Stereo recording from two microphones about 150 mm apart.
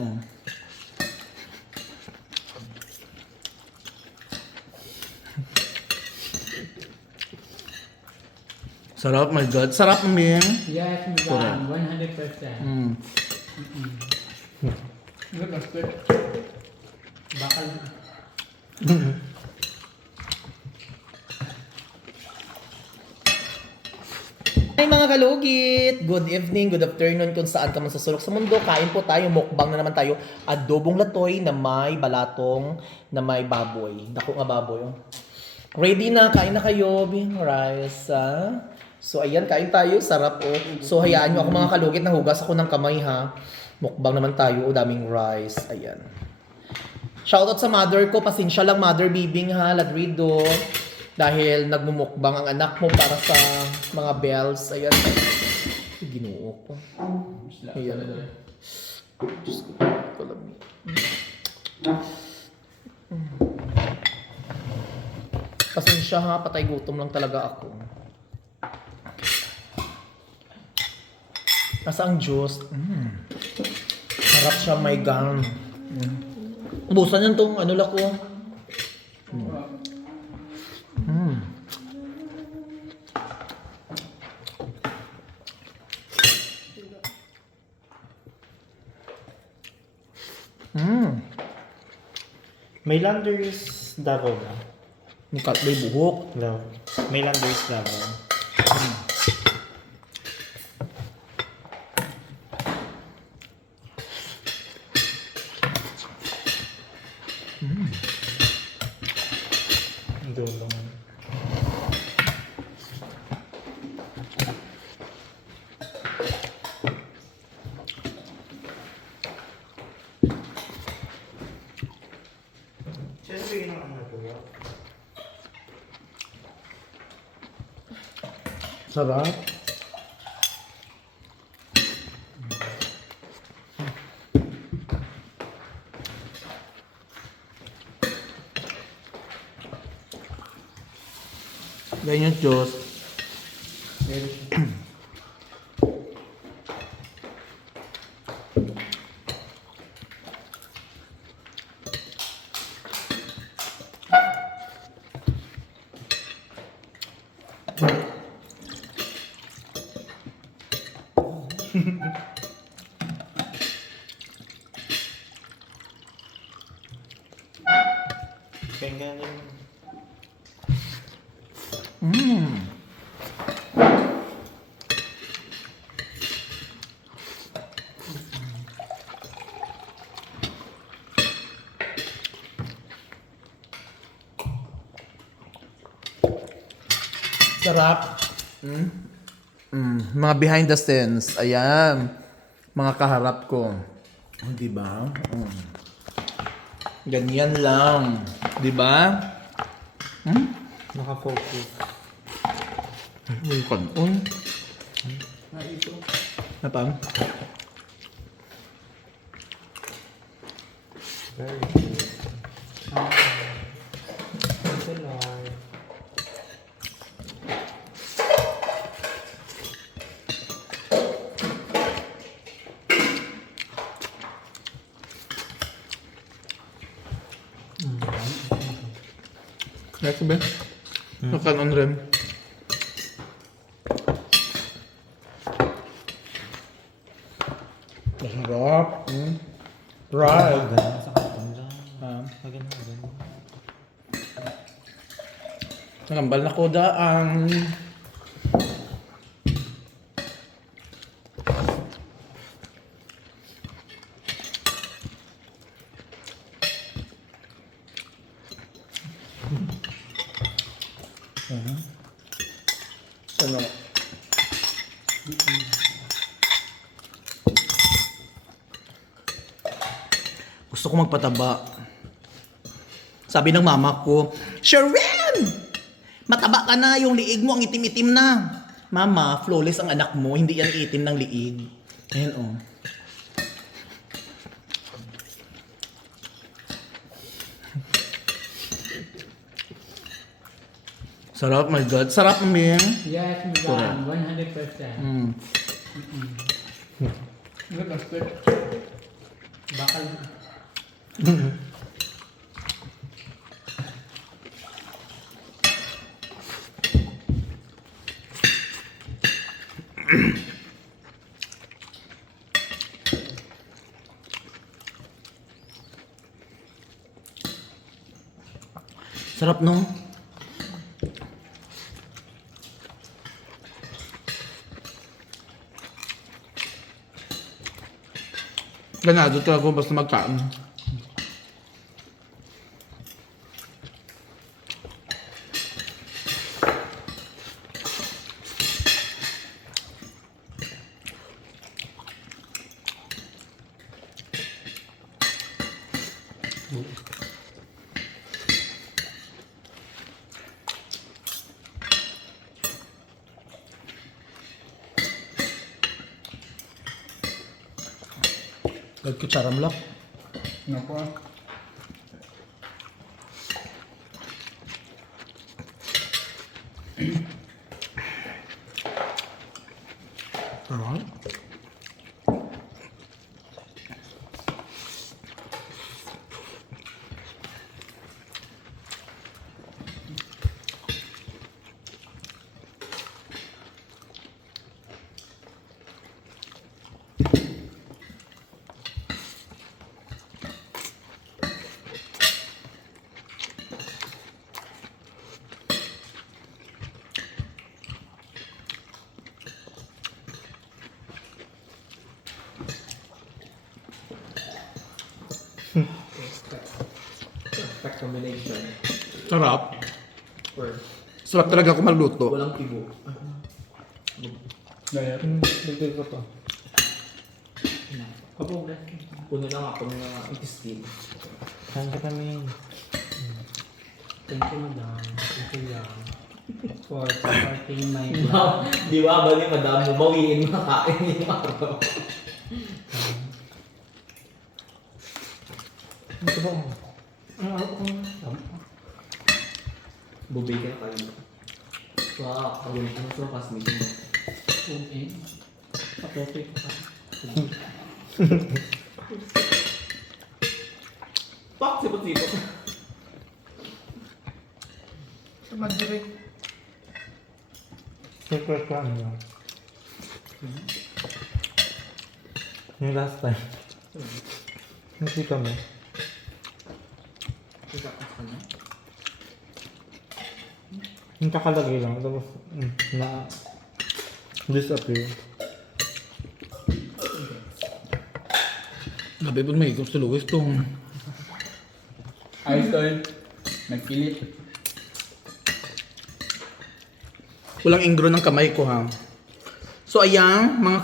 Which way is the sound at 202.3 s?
15° right (ahead or behind).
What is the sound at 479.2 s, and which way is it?
Speech, 30° right (ahead or behind).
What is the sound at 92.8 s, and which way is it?
A man's voice, 45° right (ahead or behind).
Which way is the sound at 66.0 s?
25° right (ahead or behind).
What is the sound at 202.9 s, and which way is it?
Dog, 25° right (ahead or behind).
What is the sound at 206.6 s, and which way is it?
Speech, 25° right (ahead or behind).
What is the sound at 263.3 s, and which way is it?
Clink, 10° right (ahead or behind).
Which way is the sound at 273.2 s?
25° right (ahead or behind).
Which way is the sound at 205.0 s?
25° right (ahead or behind).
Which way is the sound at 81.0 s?
25° right (ahead or behind).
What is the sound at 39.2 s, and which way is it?
Speech, 30° right (ahead or behind).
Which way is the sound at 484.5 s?
25° right (ahead or behind).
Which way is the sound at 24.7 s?
30° right (ahead or behind).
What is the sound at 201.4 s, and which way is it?
Speech, 15° right (ahead or behind).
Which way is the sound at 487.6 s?
30° right (ahead or behind).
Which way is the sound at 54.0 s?
30° right (ahead or behind).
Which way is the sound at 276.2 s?
25° right (ahead or behind).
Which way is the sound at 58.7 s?
30° right (ahead or behind).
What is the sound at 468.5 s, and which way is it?
Chewing, 15° right (ahead or behind).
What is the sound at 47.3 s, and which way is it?
A woman's voice, 30° right (ahead or behind).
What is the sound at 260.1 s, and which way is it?
Music, 30° left (ahead or behind).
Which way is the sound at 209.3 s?
15° right (ahead or behind).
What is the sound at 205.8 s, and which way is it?
Cutlery, 20° right (ahead or behind).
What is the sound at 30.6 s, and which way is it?
Speech, 5° right (ahead or behind).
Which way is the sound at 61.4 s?
25° right (ahead or behind).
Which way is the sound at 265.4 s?
25° right (ahead or behind).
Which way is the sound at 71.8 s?
30° right (ahead or behind).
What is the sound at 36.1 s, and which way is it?
Speech, 35° right (ahead or behind).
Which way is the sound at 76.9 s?
35° right (ahead or behind).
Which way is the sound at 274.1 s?
25° right (ahead or behind).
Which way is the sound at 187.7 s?
40° right (ahead or behind).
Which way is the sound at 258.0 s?
25° right (ahead or behind).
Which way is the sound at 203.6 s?
15° right (ahead or behind).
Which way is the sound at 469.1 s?
20° right (ahead or behind).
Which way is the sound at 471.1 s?
25° right (ahead or behind).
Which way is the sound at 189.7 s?
20° right (ahead or behind).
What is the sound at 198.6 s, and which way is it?
Speech, 30° right (ahead or behind).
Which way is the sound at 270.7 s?
20° right (ahead or behind).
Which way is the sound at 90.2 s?
20° right (ahead or behind).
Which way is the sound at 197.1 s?
35° right (ahead or behind).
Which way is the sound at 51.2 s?
30° right (ahead or behind).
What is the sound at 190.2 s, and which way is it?
Speech, 5° right (ahead or behind).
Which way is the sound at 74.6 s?
25° right (ahead or behind).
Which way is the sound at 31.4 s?
25° right (ahead or behind).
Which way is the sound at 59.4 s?
30° right (ahead or behind).